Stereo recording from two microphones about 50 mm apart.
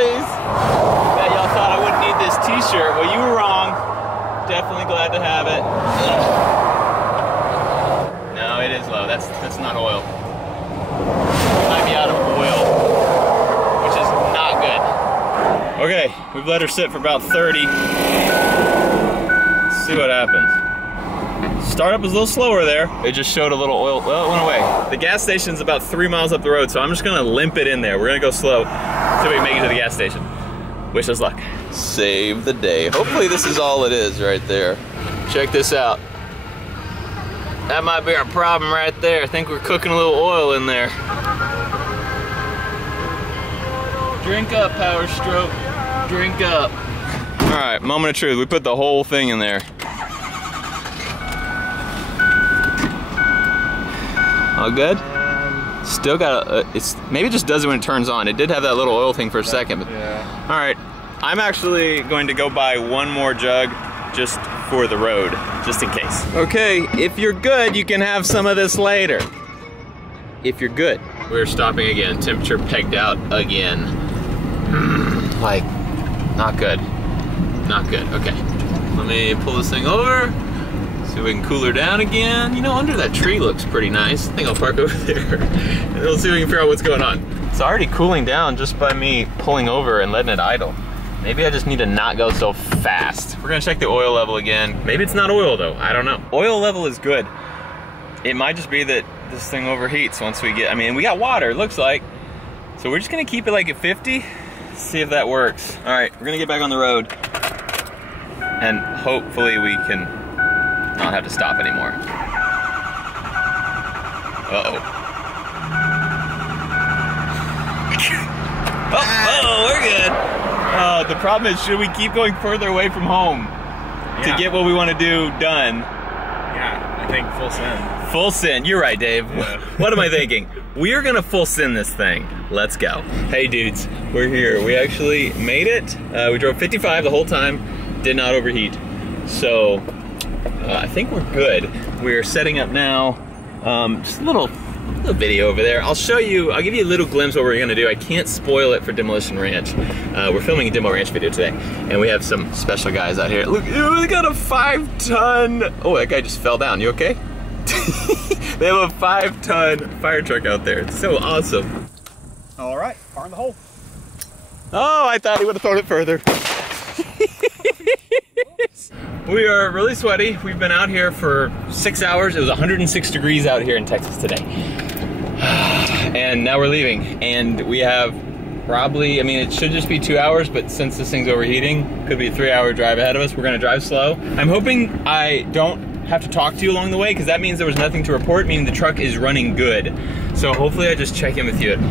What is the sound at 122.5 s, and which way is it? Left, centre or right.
Speech, centre.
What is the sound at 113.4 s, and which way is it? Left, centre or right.
Car alarm, centre.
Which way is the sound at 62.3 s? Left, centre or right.
Centre.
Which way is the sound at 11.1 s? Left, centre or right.
Left.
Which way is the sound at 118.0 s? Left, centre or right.
Centre.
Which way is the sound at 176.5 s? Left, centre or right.
Centre.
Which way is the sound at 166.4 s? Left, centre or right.
Centre.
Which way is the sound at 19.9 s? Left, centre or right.
Centre.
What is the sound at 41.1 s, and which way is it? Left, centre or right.
Music, left.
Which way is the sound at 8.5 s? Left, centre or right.
Centre.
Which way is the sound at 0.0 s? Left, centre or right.
Centre.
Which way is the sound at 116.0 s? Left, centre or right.
Centre.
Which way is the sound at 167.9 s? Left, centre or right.
Centre.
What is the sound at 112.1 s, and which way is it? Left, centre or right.
Vehicle, centre.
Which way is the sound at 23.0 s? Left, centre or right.
Centre.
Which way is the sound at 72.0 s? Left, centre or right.
Centre.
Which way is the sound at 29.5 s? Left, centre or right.
Centre.